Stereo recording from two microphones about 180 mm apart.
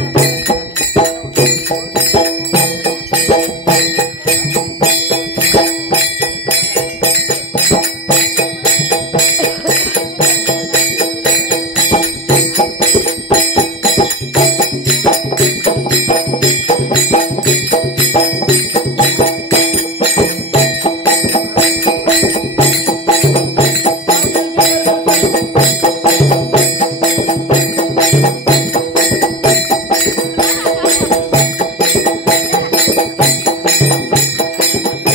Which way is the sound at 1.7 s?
35° left (ahead or behind).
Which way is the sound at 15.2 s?
35° left (ahead or behind).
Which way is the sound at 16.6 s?
35° left (ahead or behind).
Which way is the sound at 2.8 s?
35° left (ahead or behind).